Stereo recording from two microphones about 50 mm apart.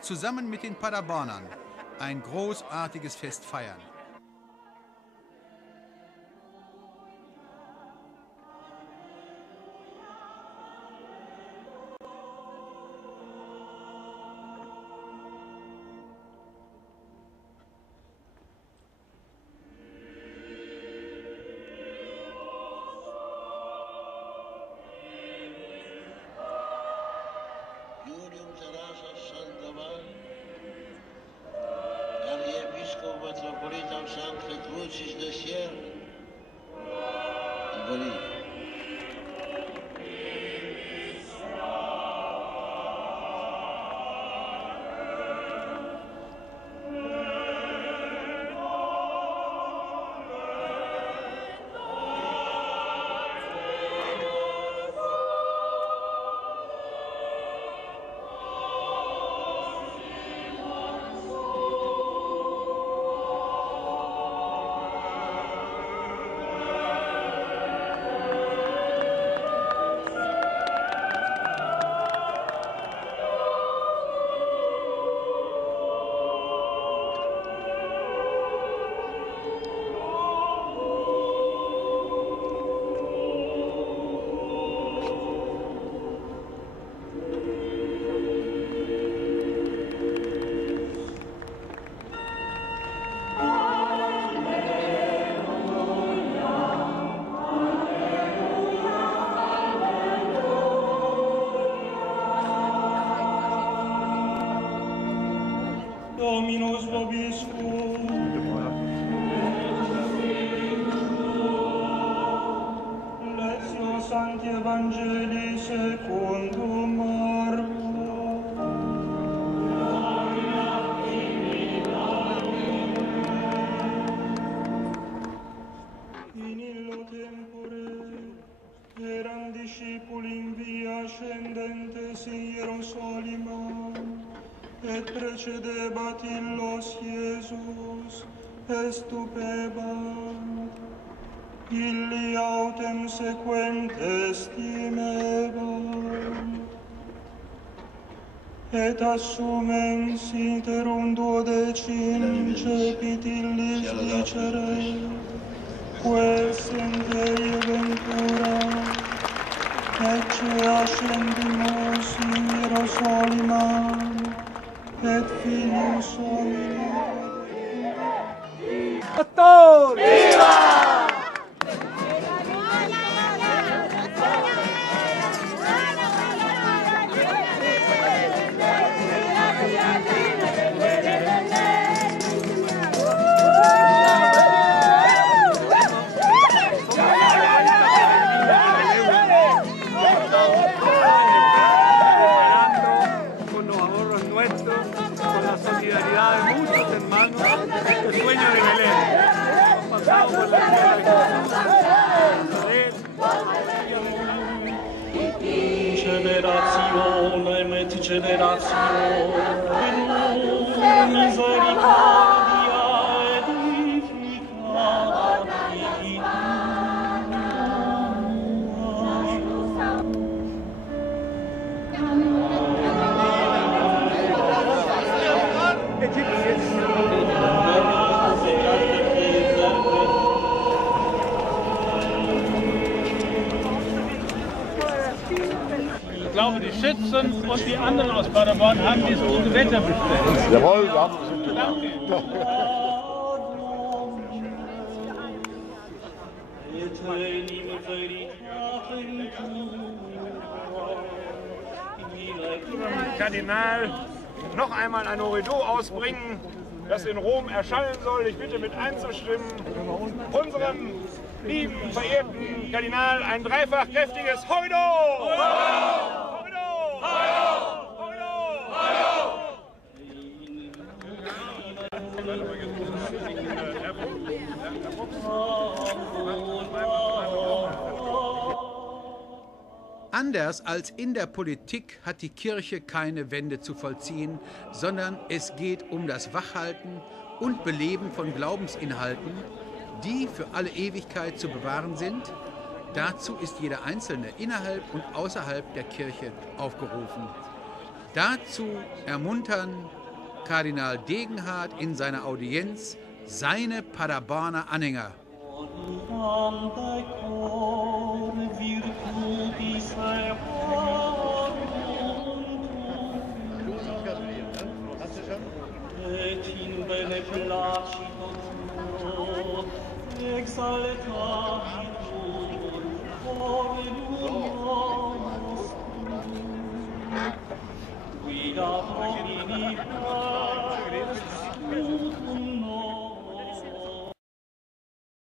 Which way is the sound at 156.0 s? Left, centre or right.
Centre.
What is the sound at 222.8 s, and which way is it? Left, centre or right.
Choir, centre.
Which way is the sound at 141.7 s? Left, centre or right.
Right.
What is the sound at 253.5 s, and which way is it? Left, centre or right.
Speech, centre.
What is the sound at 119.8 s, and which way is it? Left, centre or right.
Choir, centre.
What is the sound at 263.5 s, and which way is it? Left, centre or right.
A man's voice, centre.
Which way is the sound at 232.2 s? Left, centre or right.
Right.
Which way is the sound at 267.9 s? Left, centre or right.
Centre.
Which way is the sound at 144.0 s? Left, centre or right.
Right.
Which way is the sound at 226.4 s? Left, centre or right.
Right.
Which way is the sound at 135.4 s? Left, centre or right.
Right.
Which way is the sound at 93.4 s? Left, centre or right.
Left.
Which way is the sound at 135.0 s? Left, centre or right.
Right.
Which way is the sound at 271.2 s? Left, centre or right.
Right.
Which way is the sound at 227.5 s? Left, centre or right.
Right.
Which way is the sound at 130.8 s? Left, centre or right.
Right.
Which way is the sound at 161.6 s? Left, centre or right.
Left.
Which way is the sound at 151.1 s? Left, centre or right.
Centre.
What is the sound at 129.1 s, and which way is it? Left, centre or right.
Mantra, right.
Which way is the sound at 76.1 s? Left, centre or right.
Left.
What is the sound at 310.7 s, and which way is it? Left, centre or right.
Music, right.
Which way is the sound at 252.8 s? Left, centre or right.
Right.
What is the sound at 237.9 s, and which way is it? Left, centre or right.
Speech, centre.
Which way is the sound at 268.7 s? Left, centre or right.
Centre.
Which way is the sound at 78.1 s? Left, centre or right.
Left.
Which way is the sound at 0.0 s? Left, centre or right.
Centre.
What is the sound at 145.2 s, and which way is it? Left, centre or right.
Mantra, right.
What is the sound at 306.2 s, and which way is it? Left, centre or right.
Mantra, right.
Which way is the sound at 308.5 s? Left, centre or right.
Right.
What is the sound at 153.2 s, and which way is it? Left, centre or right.
Mantra, right.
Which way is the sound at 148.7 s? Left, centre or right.
Right.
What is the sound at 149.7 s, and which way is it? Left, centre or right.
Mantra, right.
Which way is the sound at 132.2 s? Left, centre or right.
Right.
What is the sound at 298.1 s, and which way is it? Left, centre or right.
Speech, centre.